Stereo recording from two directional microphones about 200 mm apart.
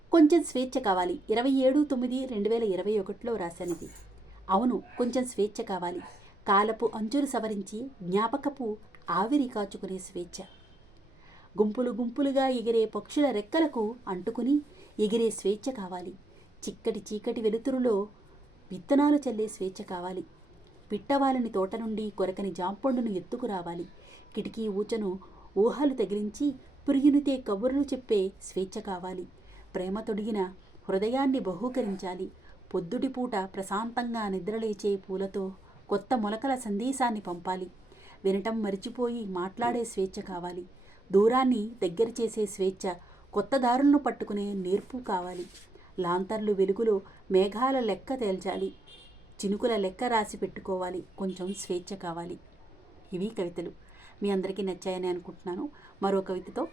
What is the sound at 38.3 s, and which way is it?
A woman's voice, 15° right (ahead or behind).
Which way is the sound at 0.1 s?
20° right (ahead or behind).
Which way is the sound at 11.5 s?
20° right (ahead or behind).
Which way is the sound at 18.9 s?
15° right (ahead or behind).